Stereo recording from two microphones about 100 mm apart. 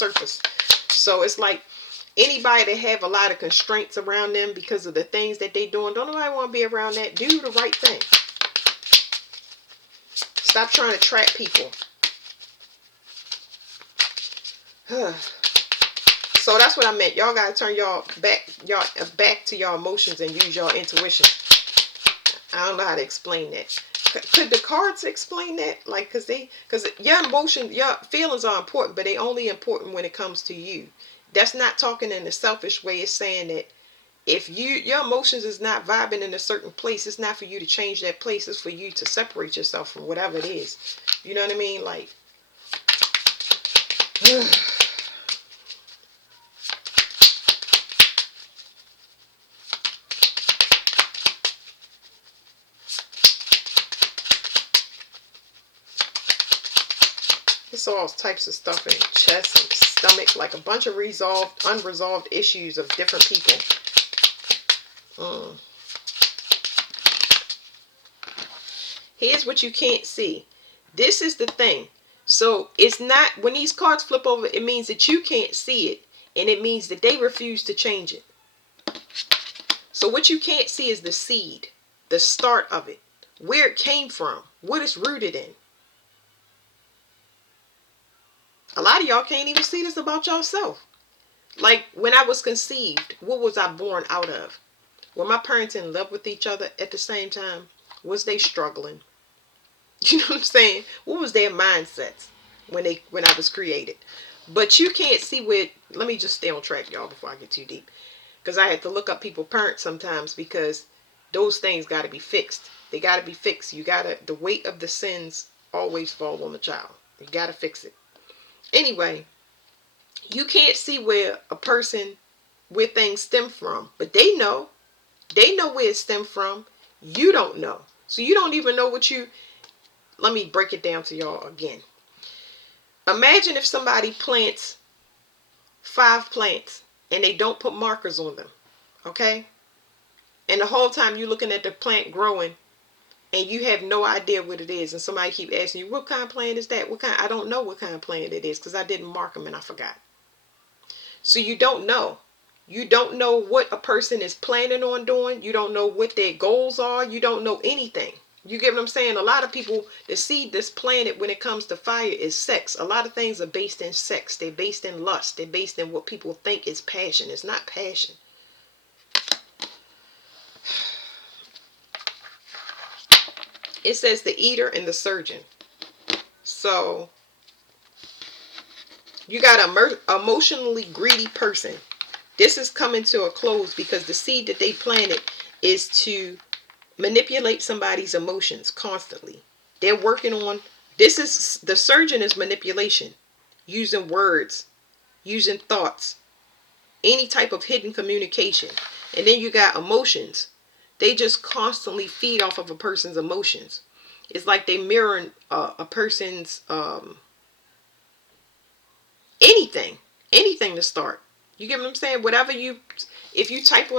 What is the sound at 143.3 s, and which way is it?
A woman's voice, 35° right (ahead or behind).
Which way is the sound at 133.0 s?
35° right (ahead or behind).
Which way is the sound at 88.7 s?
30° right (ahead or behind).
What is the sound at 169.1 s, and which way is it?
Scissors, 5° left (ahead or behind).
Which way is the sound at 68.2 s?
30° right (ahead or behind).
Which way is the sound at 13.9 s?
25° right (ahead or behind).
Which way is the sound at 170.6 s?
35° right (ahead or behind).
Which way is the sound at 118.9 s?
30° right (ahead or behind).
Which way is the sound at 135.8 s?
35° right (ahead or behind).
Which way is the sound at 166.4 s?
30° right (ahead or behind).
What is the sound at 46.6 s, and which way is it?
Shuffling cards, 25° right (ahead or behind).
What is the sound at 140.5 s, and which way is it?
A woman's voice, 35° right (ahead or behind).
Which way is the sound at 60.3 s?
25° right (ahead or behind).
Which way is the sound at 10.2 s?
25° right (ahead or behind).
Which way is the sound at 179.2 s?
30° right (ahead or behind).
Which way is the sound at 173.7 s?
25° right (ahead or behind).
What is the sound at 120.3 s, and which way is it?
A woman's voice, 30° right (ahead or behind).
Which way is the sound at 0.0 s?
30° right (ahead or behind).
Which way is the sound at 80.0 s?
30° right (ahead or behind).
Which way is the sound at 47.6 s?
20° right (ahead or behind).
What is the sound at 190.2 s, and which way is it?
Speech, 25° right (ahead or behind).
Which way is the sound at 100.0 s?
25° right (ahead or behind).